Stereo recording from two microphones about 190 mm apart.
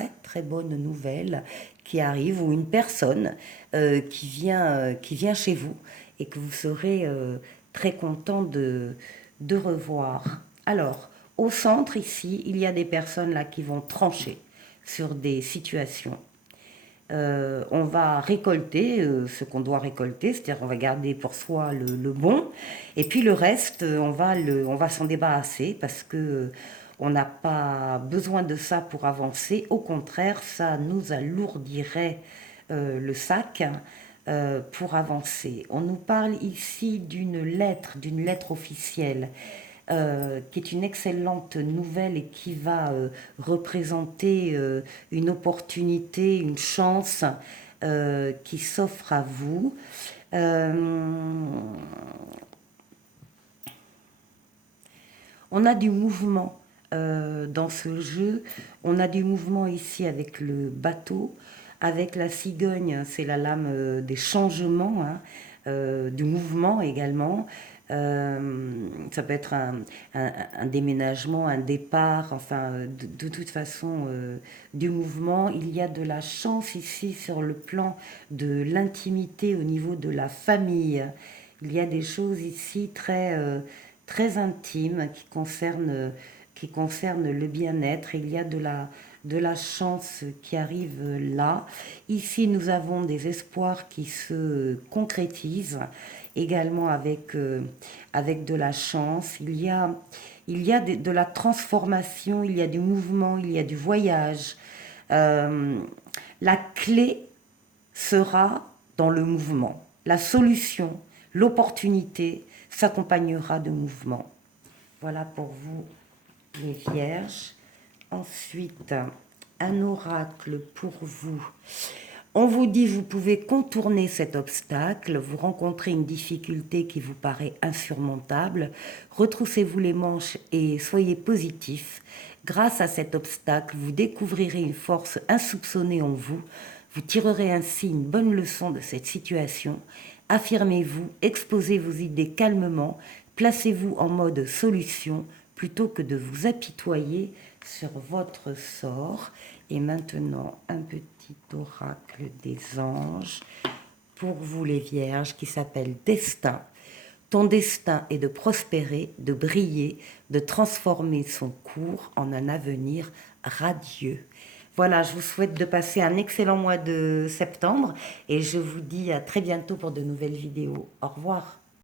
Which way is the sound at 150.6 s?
50° right (ahead or behind).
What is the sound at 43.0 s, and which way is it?
Speech, 50° right (ahead or behind).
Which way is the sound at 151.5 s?
45° right (ahead or behind).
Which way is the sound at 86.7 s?
50° right (ahead or behind).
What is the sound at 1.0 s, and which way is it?
Speech, 40° right (ahead or behind).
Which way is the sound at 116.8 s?
40° right (ahead or behind).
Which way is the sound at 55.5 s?
50° right (ahead or behind).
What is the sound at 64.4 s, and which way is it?
Speech, 50° right (ahead or behind).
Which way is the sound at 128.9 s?
55° right (ahead or behind).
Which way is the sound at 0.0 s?
35° right (ahead or behind).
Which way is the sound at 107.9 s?
50° right (ahead or behind).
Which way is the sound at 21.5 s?
50° right (ahead or behind).